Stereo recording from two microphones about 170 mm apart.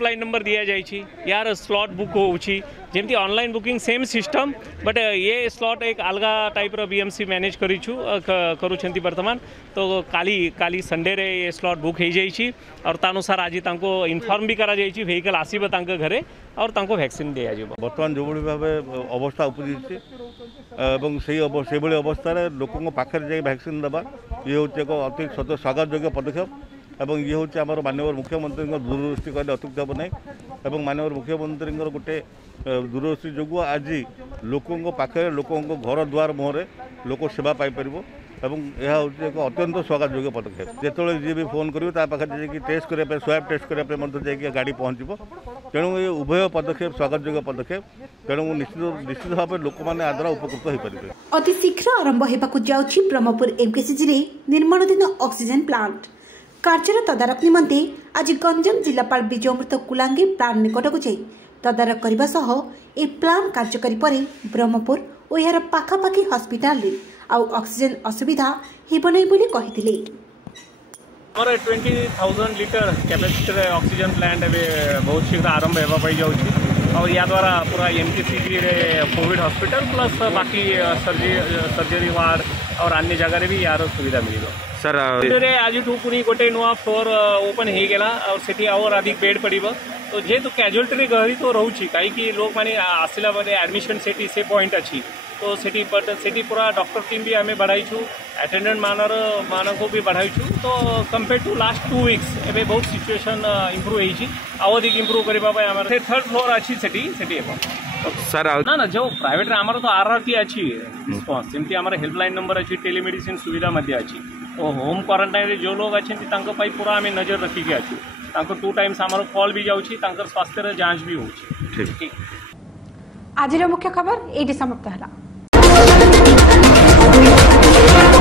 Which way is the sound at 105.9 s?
5° left (ahead or behind).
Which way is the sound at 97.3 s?
30° left (ahead or behind).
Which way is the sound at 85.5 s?
30° left (ahead or behind).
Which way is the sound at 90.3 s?
35° left (ahead or behind).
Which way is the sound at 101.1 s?
30° left (ahead or behind).